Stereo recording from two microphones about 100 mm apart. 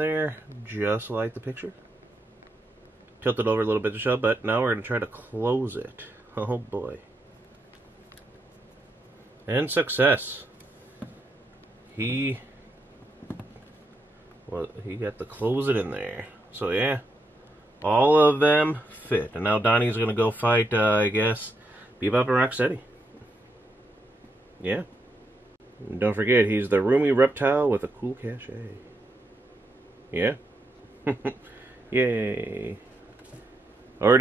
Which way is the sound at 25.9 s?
20° right (ahead or behind).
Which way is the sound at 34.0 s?
20° right (ahead or behind).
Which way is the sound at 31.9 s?
20° right (ahead or behind).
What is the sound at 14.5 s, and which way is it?
Speech, 20° right (ahead or behind).